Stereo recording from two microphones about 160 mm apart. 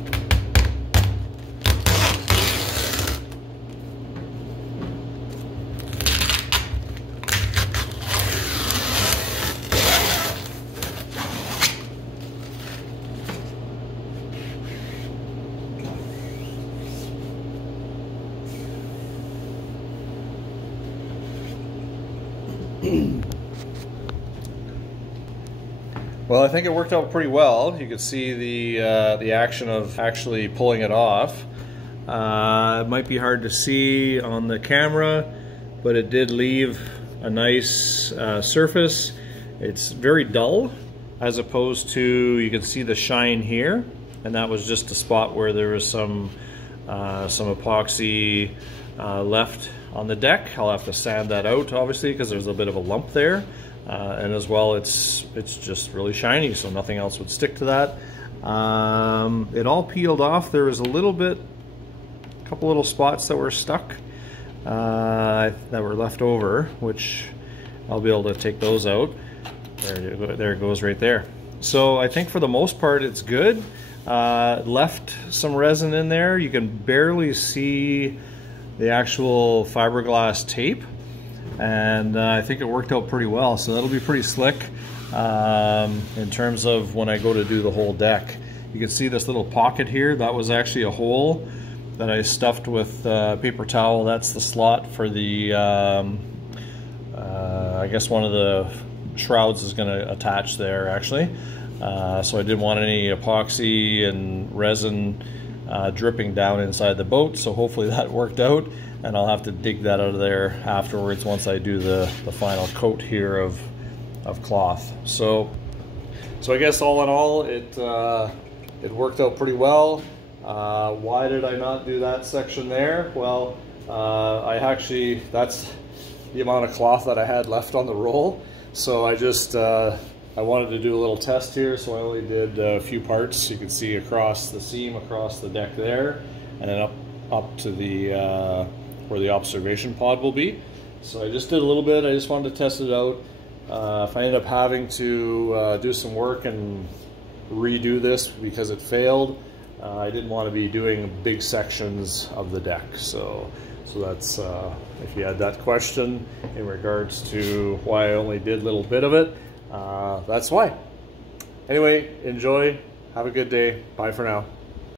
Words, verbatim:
Well, I think it worked out pretty well. You could see the uh, the action of actually pulling it off. Uh, it might be hard to see on the camera, but it did leave a nice uh, surface. It's very dull, as opposed to, you can see the shine here, and that was just a spot where there was some uh, some epoxy uh, left on the deck. I'll have to sand that out, obviously, because there's a bit of a lump there. Uh, and as well, it's it's just really shiny, so nothing else would stick to that. Um, it all peeled off. There was a little bit, a couple little spots that were stuck, uh, that were left over, which I'll be able to take those out. There, there it goes right there. So I think for the most part it's good. Uh, left some resin in there. You can barely see the actual fiberglass tape. And uh, I think it worked out pretty well, so that'll be pretty slick um, in terms of when I go to do the whole deck. You can see this little pocket here. That was actually a hole that I stuffed with uh, paper towel. That's the slot for the, um, uh, I guess one of the shrouds is going to attach there actually. Uh, so I didn't want any epoxy and resin uh, dripping down inside the boat, so hopefully that worked out. And I'll have to dig that out of there afterwards once I do the, the final coat here of, of cloth. So, so I guess all in all, it, uh, it worked out pretty well. Uh, why did I not do that section there? Well, uh, I actually, that's the amount of cloth that I had left on the roll. So I just, uh, I wanted to do a little test here, so I only did a few parts. You can see across the seam, across the deck there, and then up, up to the, uh, where the observation pod will be. So I just did a little bit. I just wanted to test it out. Uh, if I end up having to uh, do some work and redo this because it failed, uh, I didn't want to be doing big sections of the deck. So, so that's, uh, if you had that question in regards to why I only did a little bit of it, uh, that's why. Anyway, enjoy. Have a good day. Bye for now.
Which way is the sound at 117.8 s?
20° right (ahead or behind).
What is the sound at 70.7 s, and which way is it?
Speech, 10° left (ahead or behind).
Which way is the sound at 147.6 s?
20° right (ahead or behind).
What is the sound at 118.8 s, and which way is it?
Speech, 25° right (ahead or behind).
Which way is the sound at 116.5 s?
10° right (ahead or behind).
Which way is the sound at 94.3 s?
15° left (ahead or behind).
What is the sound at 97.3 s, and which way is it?
Speech, 15° left (ahead or behind).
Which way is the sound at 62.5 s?
10° left (ahead or behind).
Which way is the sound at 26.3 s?
20° left (ahead or behind).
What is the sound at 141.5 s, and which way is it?
Speech, 35° right (ahead or behind).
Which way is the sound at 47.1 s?
10° left (ahead or behind).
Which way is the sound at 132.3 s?
40° right (ahead or behind).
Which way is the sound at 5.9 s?
10° right (ahead or behind).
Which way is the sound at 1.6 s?
Centre (ahead or behind).